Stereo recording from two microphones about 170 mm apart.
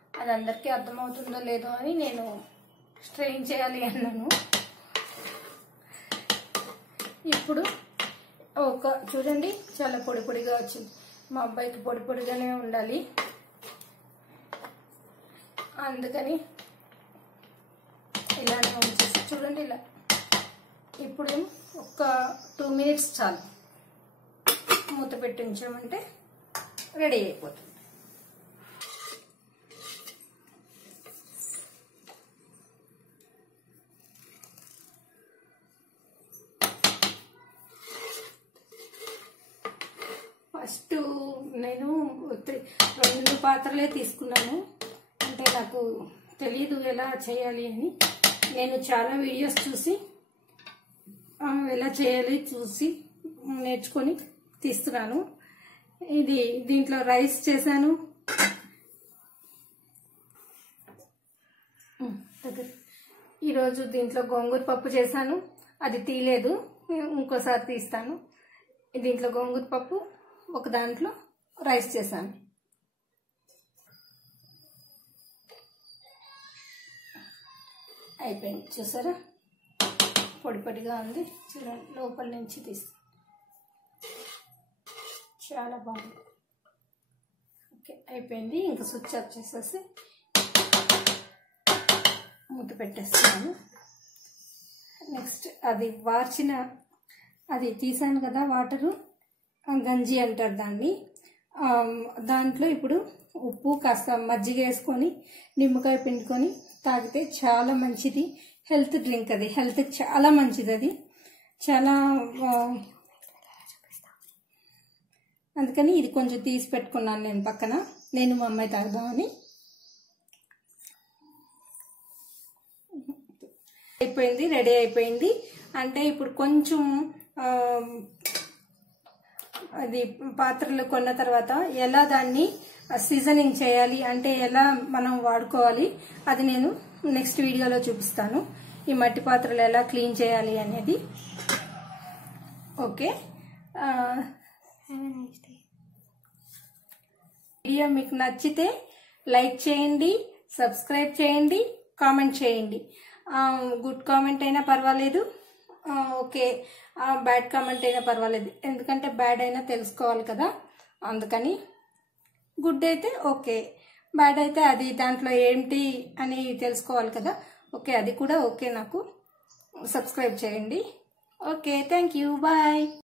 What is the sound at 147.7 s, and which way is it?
A woman's voice, 10° left (ahead or behind).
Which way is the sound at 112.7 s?
20° left (ahead or behind).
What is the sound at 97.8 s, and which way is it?
A woman's voice, 25° right (ahead or behind).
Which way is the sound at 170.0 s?
Centre (ahead or behind).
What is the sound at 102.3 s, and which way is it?
A woman's voice, 30° right (ahead or behind).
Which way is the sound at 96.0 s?
Centre (ahead or behind).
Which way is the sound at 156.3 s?
Centre (ahead or behind).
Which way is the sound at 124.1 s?
5° left (ahead or behind).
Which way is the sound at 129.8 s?
10° left (ahead or behind).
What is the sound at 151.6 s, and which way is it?
A woman's voice, centre (ahead or behind).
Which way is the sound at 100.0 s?
25° right (ahead or behind).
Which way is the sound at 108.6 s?
25° right (ahead or behind).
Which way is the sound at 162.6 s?
Centre (ahead or behind).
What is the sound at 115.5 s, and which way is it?
A woman's voice, 30° right (ahead or behind).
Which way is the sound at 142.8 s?
10° left (ahead or behind).